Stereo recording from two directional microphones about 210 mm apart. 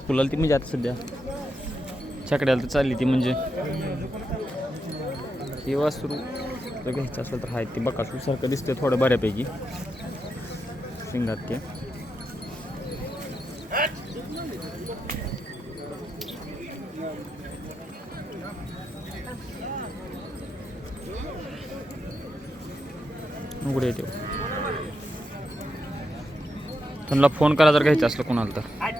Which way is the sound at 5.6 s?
Centre (ahead or behind).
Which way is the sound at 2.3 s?
Centre (ahead or behind).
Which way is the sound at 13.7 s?
40° right (ahead or behind).